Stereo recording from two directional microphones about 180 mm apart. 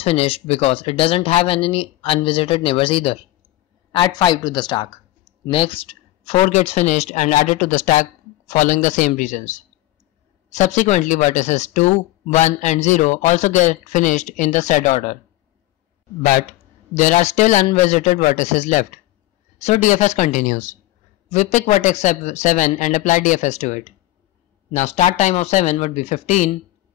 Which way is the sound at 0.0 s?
35° left (ahead or behind).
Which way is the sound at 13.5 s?
45° left (ahead or behind).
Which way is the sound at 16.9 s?
40° left (ahead or behind).